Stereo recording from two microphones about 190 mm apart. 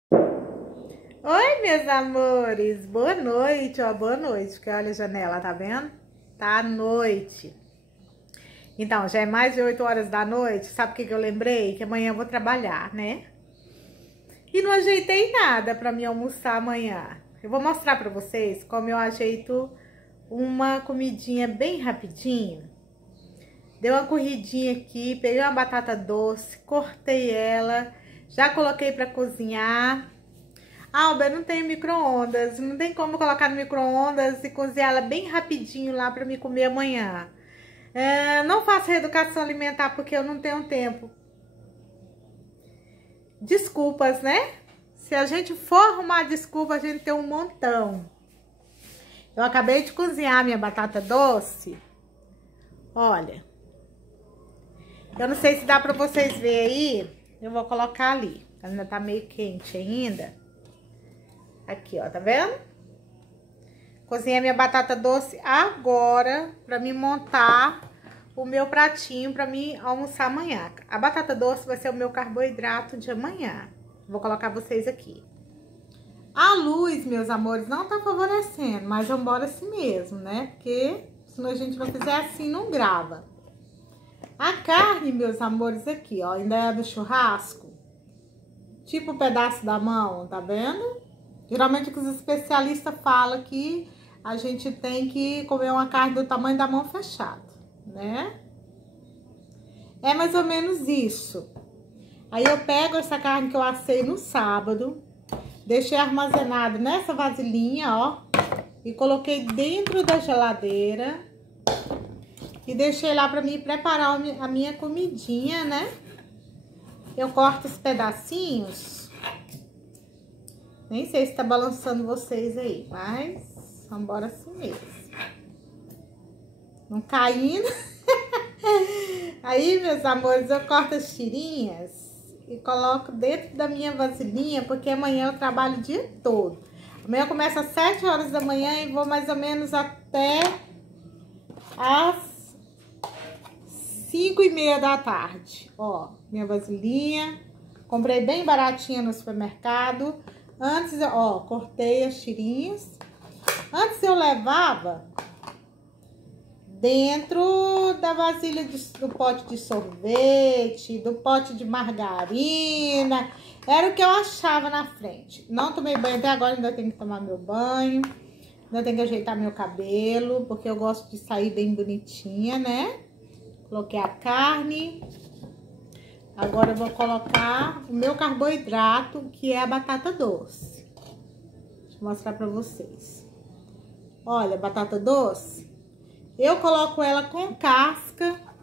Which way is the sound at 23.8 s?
5° left (ahead or behind).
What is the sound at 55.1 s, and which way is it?
A woman's voice, 10° left (ahead or behind).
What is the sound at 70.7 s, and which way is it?
A woman's voice, 5° left (ahead or behind).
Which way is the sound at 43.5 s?
5° left (ahead or behind).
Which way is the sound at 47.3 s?
10° right (ahead or behind).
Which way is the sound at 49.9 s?
Centre (ahead or behind).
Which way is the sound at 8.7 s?
5° left (ahead or behind).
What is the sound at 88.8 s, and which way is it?
A woman's voice, centre (ahead or behind).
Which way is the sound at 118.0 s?
Centre (ahead or behind).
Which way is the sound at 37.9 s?
5° right (ahead or behind).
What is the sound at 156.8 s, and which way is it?
A woman's voice, centre (ahead or behind).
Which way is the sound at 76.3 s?
Centre (ahead or behind).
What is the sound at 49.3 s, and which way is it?
Speech, 20° right (ahead or behind).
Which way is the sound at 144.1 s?
Centre (ahead or behind).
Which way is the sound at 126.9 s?
Centre (ahead or behind).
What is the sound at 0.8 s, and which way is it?
A woman's voice, 5° left (ahead or behind).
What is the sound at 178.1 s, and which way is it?
A woman's voice, 5° right (ahead or behind).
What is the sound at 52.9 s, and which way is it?
A woman's voice, 40° left (ahead or behind).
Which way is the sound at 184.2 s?
Centre (ahead or behind).